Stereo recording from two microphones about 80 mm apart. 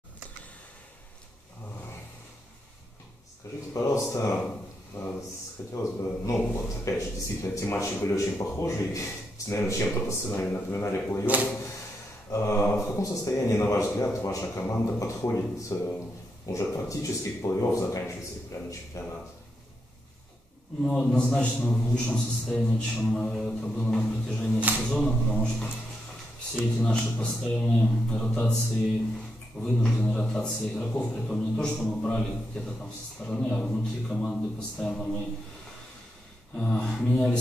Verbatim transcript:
Скажите, пожалуйста, хотелось бы, ну вот опять же, действительно, эти матчи были очень похожи, наверное, чем-то по сценарию напоминали плей-офф. В каком состоянии, на ваш взгляд, ваша команда подходит уже практически к плей-офф, заканчивается регулярный чемпионат? Ну, однозначно в лучшем состоянии, чем это было на протяжении сезона, потому что все эти наши постоянные ротации, вынужденные ротации игроков, при том не то, что мы брали где-то там со стороны, а внутри команды постоянно мы э, меняли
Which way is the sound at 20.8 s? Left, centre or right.
Centre.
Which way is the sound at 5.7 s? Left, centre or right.
Left.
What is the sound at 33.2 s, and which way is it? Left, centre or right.
A man's voice, centre.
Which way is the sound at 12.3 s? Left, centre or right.
Left.